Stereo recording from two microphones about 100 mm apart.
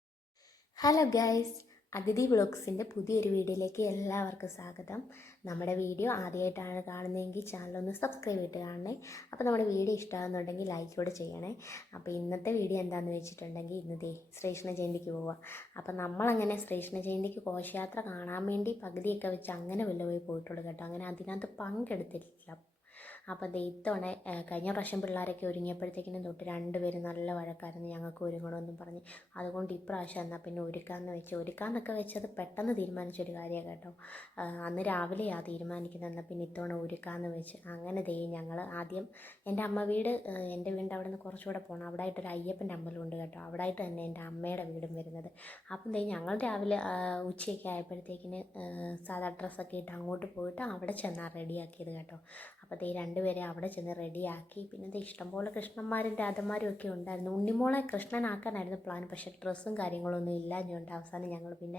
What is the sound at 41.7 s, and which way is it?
A woman's voice, 15° left (ahead or behind).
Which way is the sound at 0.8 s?
35° left (ahead or behind).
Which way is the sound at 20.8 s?
15° left (ahead or behind).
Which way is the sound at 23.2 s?
15° left (ahead or behind).